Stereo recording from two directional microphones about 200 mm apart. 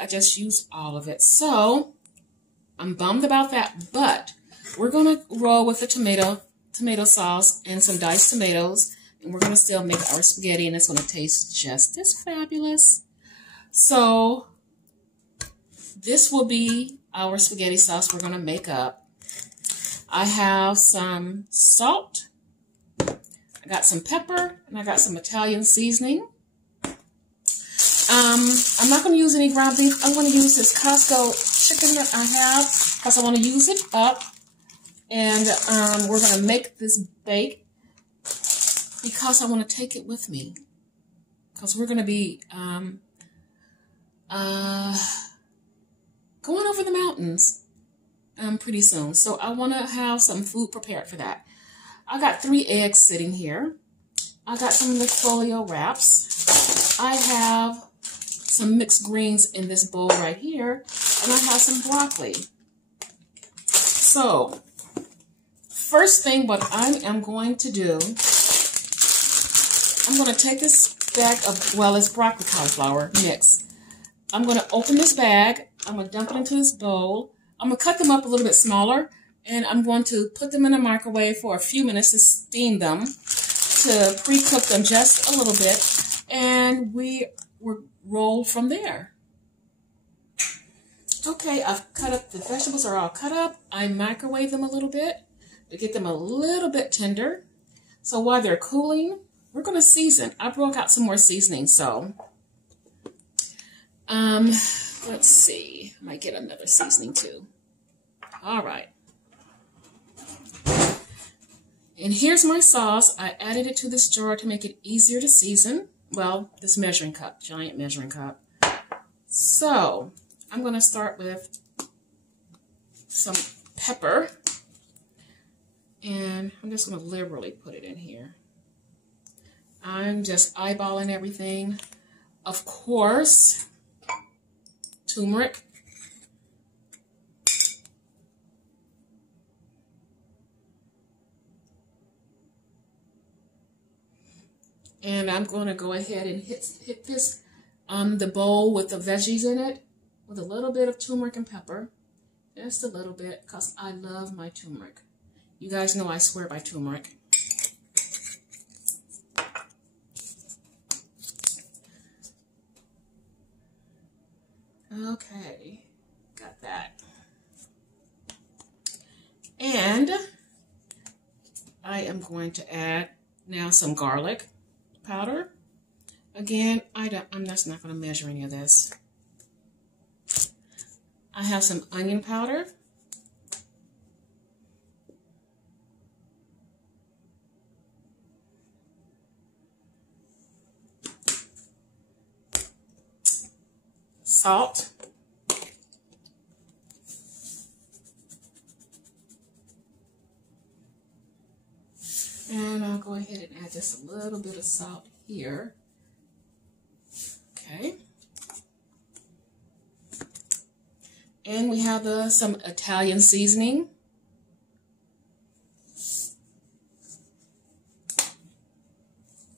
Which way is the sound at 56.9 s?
20° right (ahead or behind).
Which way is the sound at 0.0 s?
35° right (ahead or behind).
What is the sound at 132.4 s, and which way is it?
Speech, 30° right (ahead or behind).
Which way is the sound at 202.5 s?
20° right (ahead or behind).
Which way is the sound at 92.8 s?
20° right (ahead or behind).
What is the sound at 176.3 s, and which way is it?
Speech, 30° right (ahead or behind).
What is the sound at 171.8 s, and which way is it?
Speech, 25° right (ahead or behind).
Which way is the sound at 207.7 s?
30° right (ahead or behind).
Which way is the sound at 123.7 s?
25° right (ahead or behind).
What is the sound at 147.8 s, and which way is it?
Speech, 25° right (ahead or behind).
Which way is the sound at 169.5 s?
25° right (ahead or behind).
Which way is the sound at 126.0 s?
25° right (ahead or behind).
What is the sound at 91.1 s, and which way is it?
Speech, 25° right (ahead or behind).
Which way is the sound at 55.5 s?
20° right (ahead or behind).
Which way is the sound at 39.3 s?
25° right (ahead or behind).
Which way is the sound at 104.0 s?
35° right (ahead or behind).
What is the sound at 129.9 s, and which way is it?
A woman's voice, 25° right (ahead or behind).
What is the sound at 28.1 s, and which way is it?
Speech, 20° right (ahead or behind).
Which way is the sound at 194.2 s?
25° right (ahead or behind).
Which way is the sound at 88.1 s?
25° right (ahead or behind).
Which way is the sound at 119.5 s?
25° right (ahead or behind).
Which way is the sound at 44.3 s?
25° right (ahead or behind).